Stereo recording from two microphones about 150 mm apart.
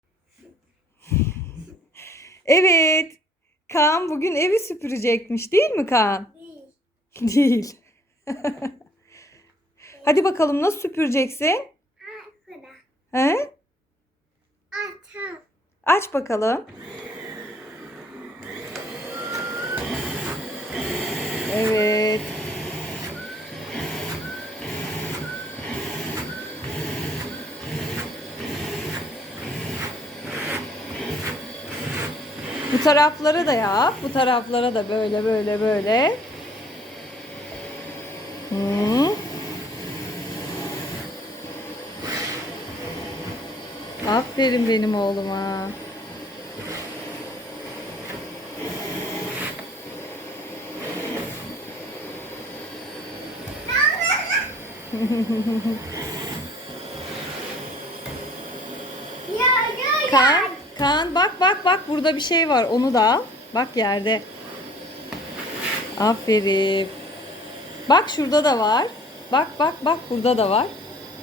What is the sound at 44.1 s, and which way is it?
Speech, 25° left (ahead or behind).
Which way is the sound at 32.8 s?
25° left (ahead or behind).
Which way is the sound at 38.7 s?
25° left (ahead or behind).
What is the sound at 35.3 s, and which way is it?
A woman's voice, 20° left (ahead or behind).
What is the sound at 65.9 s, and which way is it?
Speech, 25° left (ahead or behind).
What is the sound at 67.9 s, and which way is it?
Speech, 30° left (ahead or behind).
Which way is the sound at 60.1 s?
25° left (ahead or behind).